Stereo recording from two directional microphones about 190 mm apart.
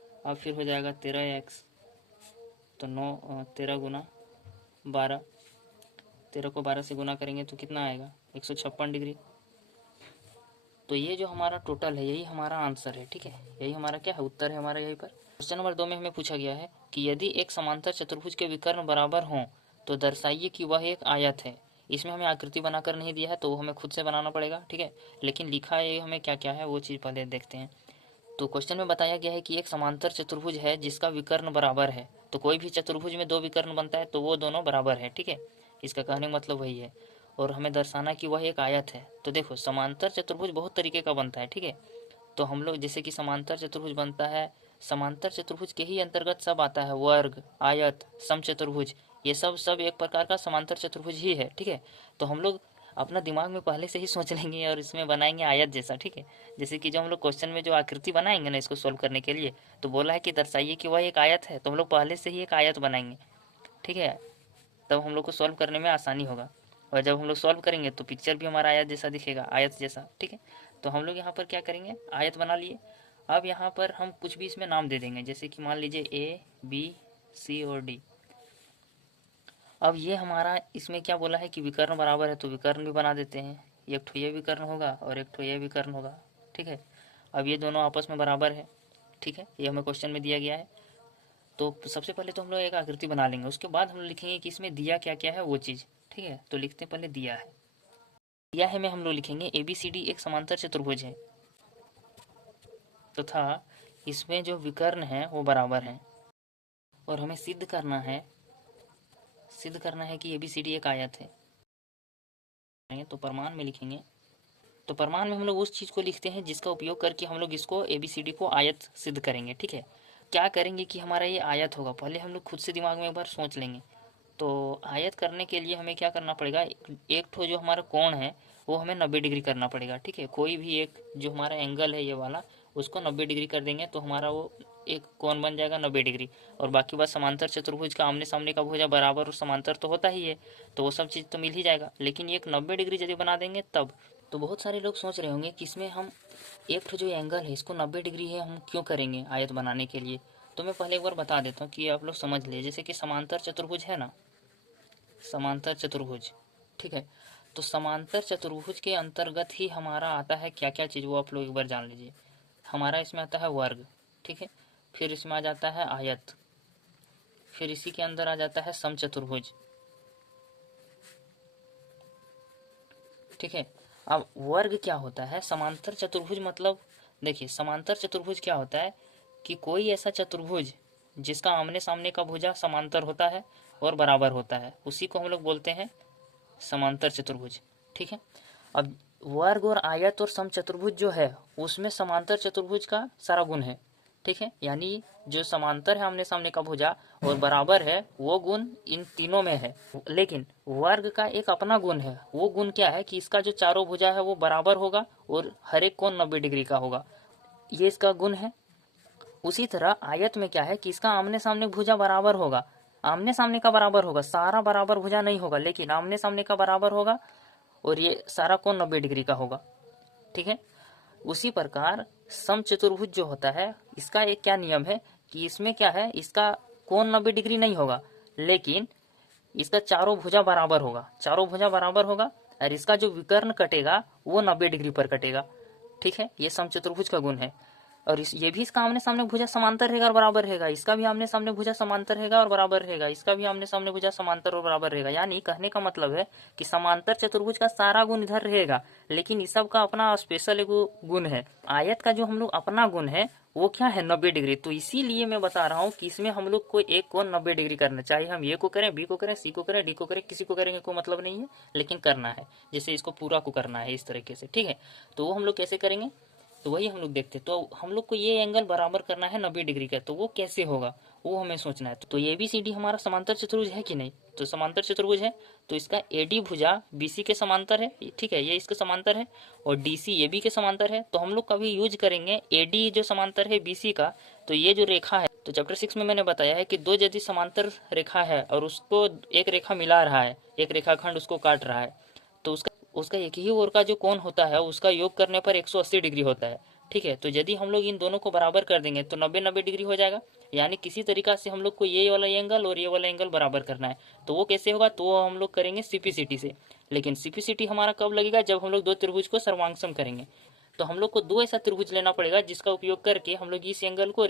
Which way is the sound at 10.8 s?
30° right (ahead or behind).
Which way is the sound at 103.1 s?
45° right (ahead or behind).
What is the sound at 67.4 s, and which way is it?
Speech, 45° right (ahead or behind).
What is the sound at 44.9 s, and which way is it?
Speech, 30° right (ahead or behind).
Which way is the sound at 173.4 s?
25° right (ahead or behind).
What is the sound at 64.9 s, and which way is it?
A man's voice, 45° right (ahead or behind).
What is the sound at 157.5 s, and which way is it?
Speech, 30° right (ahead or behind).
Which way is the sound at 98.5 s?
35° right (ahead or behind).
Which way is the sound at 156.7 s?
20° right (ahead or behind).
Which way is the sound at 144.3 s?
25° right (ahead or behind).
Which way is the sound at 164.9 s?
25° right (ahead or behind).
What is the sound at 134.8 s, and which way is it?
A man's voice, 30° right (ahead or behind).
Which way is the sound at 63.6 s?
45° right (ahead or behind).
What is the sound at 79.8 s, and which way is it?
Speech, 45° right (ahead or behind).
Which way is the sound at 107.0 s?
40° right (ahead or behind).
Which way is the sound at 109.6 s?
40° right (ahead or behind).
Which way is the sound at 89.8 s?
45° right (ahead or behind).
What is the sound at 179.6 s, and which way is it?
Speech, 35° right (ahead or behind).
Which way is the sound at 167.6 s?
25° right (ahead or behind).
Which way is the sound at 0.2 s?
35° right (ahead or behind).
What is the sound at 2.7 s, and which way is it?
Speech, 40° right (ahead or behind).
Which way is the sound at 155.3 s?
35° right (ahead or behind).